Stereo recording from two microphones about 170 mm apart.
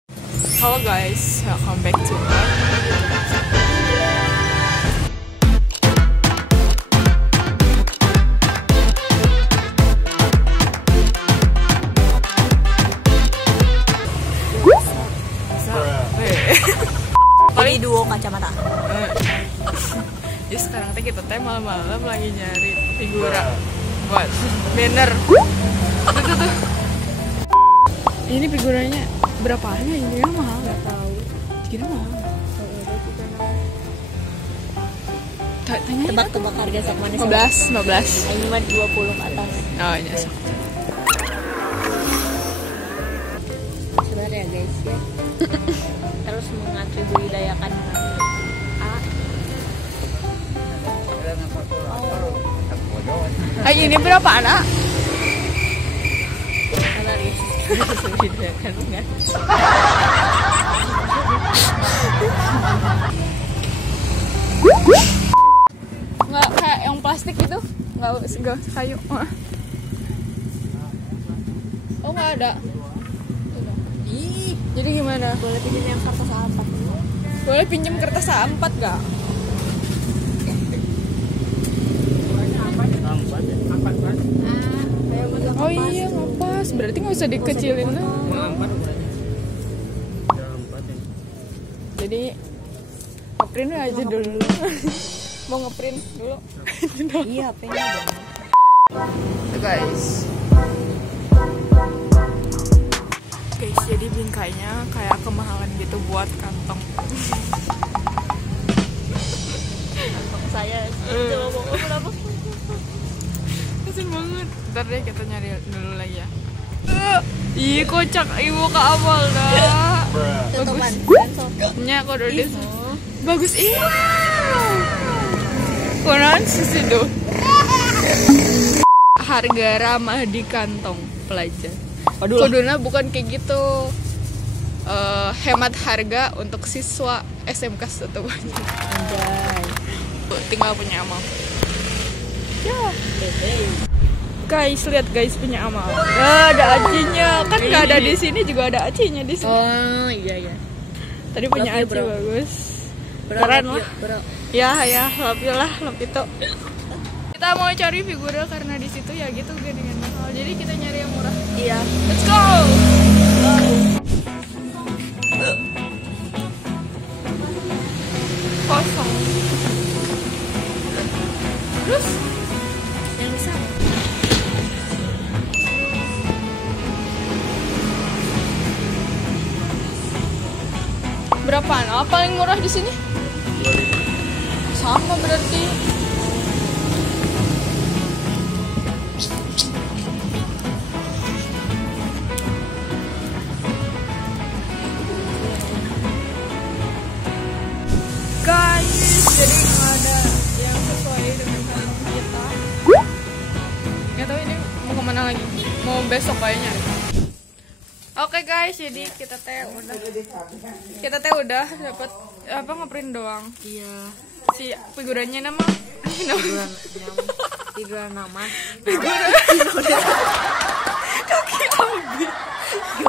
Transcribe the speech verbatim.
Hello guys, welcome back to my Ini duo kacamata. Jadi sekarang teh kita teh malam-malam lagi nyari figura buat banner. Tuh, tuh, tuh. Ini figuranya berapaan ya? Ini mahal nggak tahu. Kira mahal. Tebak-tebak harga sak mana? lima belas, lima belas. Ini mah dua puluh ke atas. Oh, iya sak. Sabar ya guys ya. Terus mengantri budidayakan A. Oh. Ay, ini berapa anak? Analis. Budidayakan enggak? Enggak kayak yang plastik itu, enggak enggak kayu. Oh, enggak ada. Ih, jadi gimana? Boleh pinjam yang kertas A empat? Boleh pinjam kertas A empat gak? Oh iya, ngepas. Berarti nggak usah dikecilin lah. Jadi ngeprint aja dulu. Mau ngeprint dulu? Iya, pengen dong. Guys. Guys, jadi bingkainya kayak kemahalan gitu buat kantong. Kantong saya itu mau berapa? Kasian banget. Ntar deh kita nyari dulu lagi ya. Uh, Ih, kocak ibu ke awal dah. Bagus. Nya kok udah bagus ih. Konon sih itu. Harga ramah di kantong pelajar. Kodenya bukan kayak gitu. Uh, hemat harga untuk siswa S M K satu banyak. Anjay. Tinggal punya amal. Ya. Guys, lihat guys punya amal. Ah, ada acinya. Kan nggak ada di sini juga ada acinya di sini. Oh iya iya. Tadi punya aci bagus. Keren lah. Ya ya, love you lah, love itu. Kita mau cari figura karena di situ ya gitu dengan mahal. Jadi kita nyari yang murah. Iya. Let's go. Kosong. Terus yang bisa. Berapaan? Oh, paling murah di sini? dua ribu. Sama berarti. Jadi nggak ada yang sesuai dengan kantong kita. Nggak tahu ini mau kemana lagi. Mau besok kayaknya. Oke okay guys, jadi kita teh udah kita teh udah dapat apa ngeprint doang. Iya. Si figuranya nama figura figura nama figura kaki Abi.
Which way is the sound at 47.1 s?
Centre (ahead or behind).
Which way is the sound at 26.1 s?
Centre (ahead or behind).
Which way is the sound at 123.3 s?
Centre (ahead or behind).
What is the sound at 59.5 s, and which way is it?
Snicker, centre (ahead or behind).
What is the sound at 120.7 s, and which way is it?
Speech, 65° right (ahead or behind).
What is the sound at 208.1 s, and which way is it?
Speech, 5° left (ahead or behind).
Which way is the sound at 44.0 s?
Centre (ahead or behind).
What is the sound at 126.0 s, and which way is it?
Speech, 10° right (ahead or behind).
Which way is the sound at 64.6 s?
Centre (ahead or behind).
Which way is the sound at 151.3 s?
5° right (ahead or behind).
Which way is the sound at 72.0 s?
45° left (ahead or behind).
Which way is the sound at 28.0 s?
Centre (ahead or behind).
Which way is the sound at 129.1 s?
5° left (ahead or behind).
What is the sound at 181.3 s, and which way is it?
Speech, centre (ahead or behind).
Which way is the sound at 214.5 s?
10° left (ahead or behind).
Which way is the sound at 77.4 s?
40° left (ahead or behind).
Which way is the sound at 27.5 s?
Centre (ahead or behind).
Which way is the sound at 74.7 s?
15° left (ahead or behind).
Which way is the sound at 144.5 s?
10° right (ahead or behind).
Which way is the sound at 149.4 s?
50° right (ahead or behind).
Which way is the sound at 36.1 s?
65° right (ahead or behind).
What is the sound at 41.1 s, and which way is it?
Music, centre (ahead or behind).